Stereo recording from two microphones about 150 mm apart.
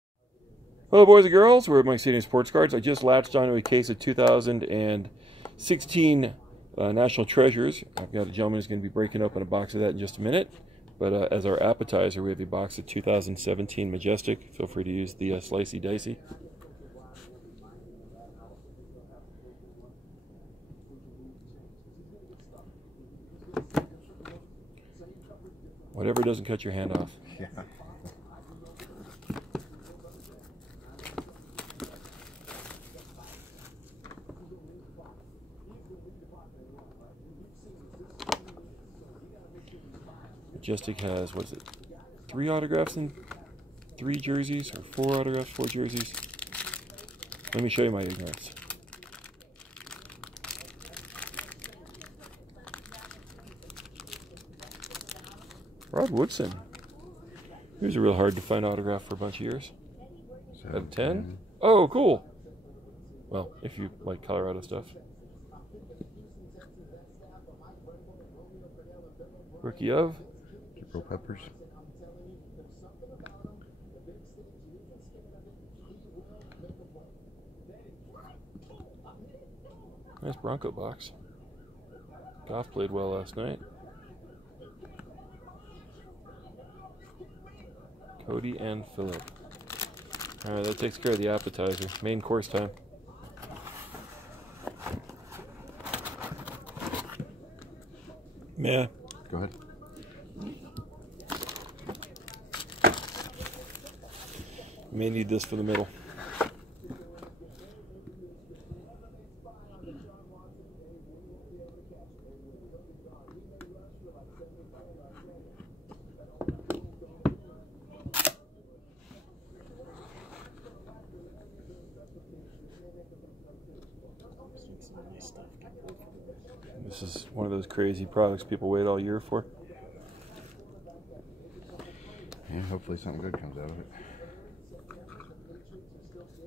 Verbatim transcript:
Hello boys and girls, we're at Mike Stadium Sports Cards. I just latched onto a case of two thousand sixteen uh, National Treasures. I've got a gentleman who's going to be breaking open a box of that in just a minute. But uh, as our appetizer, we have a box of two thousand seventeen Majestic. Feel free to use the uh, slicey dicey. Whatever doesn't cut your hand off. Yeah. Majestic has, what is it, three autographs and three jerseys, or four autographs, four jerseys. Let me show you my ignorance. Rod Woodson. He was a real hard to find autograph for a bunch of years. Out of ten? Oh, cool. Well, if you like Colorado stuff. Rookie of April Peppers. Nice Bronco box. Goff played well last night. Cody and Phillip. Alright, that takes care of the appetizer. Main course time. Yeah. Go ahead. You may need this for the middle. This is one of those crazy products people wait all year for. And hopefully something good comes out of it.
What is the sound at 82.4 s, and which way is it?
Speech, 40° right (ahead or behind).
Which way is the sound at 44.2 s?
40° right (ahead or behind).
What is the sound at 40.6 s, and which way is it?
Speech, 35° right (ahead or behind).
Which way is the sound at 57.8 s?
45° right (ahead or behind).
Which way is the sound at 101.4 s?
35° right (ahead or behind).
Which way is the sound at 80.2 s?
40° right (ahead or behind).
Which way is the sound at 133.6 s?
60° left (ahead or behind).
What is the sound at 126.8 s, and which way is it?
Speech, 35° right (ahead or behind).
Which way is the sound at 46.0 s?
10° left (ahead or behind).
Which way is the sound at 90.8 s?
45° right (ahead or behind).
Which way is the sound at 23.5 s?
5° left (ahead or behind).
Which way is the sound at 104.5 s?
50° right (ahead or behind).